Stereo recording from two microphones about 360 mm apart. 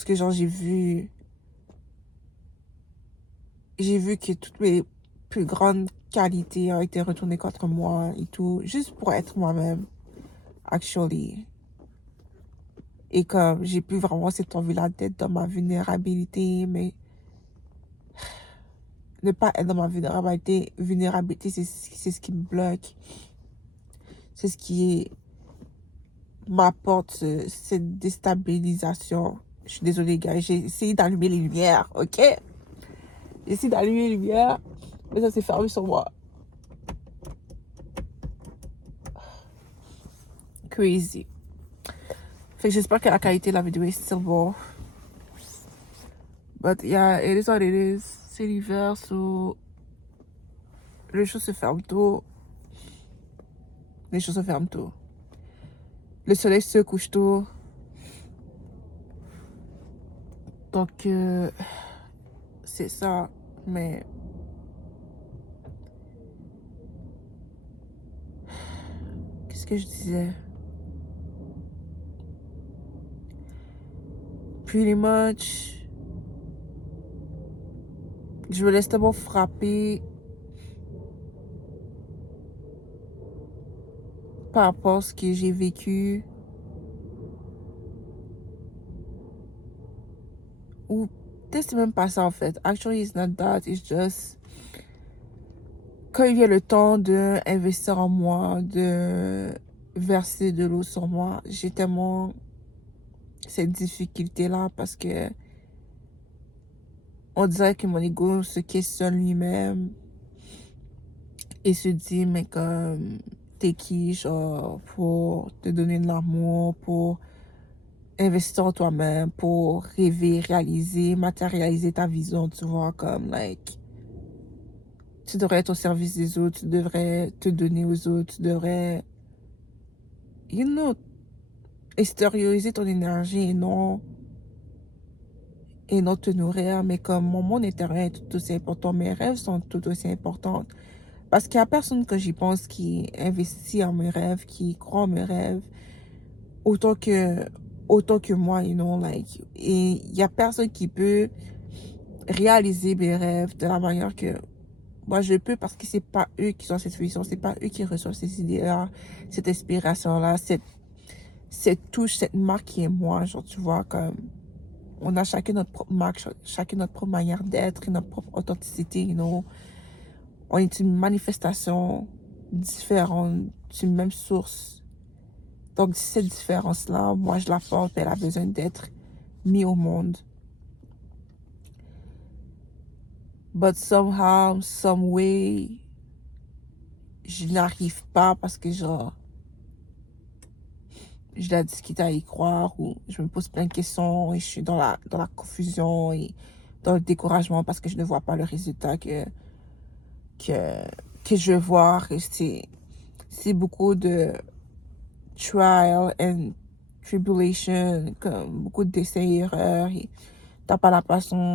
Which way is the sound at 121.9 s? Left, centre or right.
Left.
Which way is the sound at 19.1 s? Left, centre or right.
Left.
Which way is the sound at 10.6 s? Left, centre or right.
Left.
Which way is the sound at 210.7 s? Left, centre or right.
Left.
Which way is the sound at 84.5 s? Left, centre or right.
Left.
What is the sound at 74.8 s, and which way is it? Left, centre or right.
Speech, left.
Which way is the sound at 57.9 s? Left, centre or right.
Left.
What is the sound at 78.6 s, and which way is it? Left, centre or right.
Speech, left.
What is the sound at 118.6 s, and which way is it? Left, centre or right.
Speech, left.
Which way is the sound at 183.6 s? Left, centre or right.
Left.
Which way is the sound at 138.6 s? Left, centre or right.
Left.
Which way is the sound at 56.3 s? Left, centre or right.
Left.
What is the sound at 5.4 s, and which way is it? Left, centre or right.
Speech, left.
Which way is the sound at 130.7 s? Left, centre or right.
Left.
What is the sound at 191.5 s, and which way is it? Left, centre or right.
Speech, left.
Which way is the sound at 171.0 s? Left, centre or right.
Left.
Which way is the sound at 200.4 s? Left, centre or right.
Left.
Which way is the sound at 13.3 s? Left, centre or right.
Left.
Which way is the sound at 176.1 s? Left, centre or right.
Left.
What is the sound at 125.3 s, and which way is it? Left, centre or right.
Speech, left.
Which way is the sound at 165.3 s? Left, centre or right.
Left.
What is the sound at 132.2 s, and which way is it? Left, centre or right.
Speech, left.